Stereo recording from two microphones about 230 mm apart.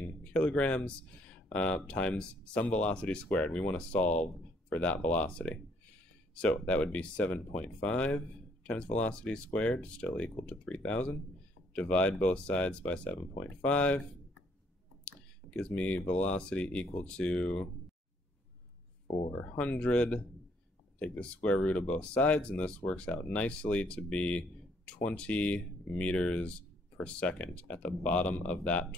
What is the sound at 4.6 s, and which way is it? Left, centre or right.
Speech, centre.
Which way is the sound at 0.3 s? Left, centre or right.
Centre.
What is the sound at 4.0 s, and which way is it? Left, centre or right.
Speech, left.